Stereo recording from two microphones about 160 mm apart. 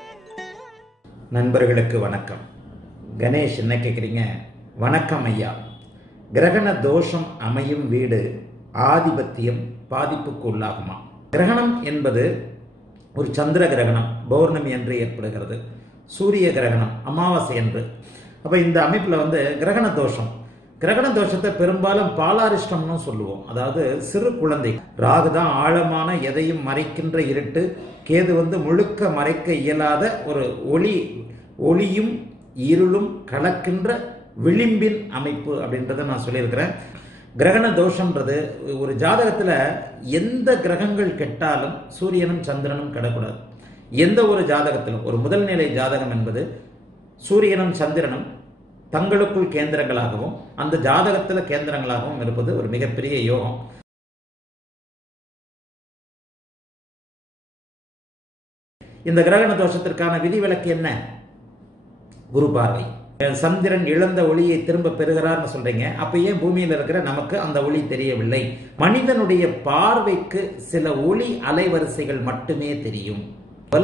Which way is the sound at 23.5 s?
15° right (ahead or behind).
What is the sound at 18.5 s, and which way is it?
A man's voice, 20° right (ahead or behind).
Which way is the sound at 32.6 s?
15° right (ahead or behind).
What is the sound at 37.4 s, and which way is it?
A man's voice, 15° right (ahead or behind).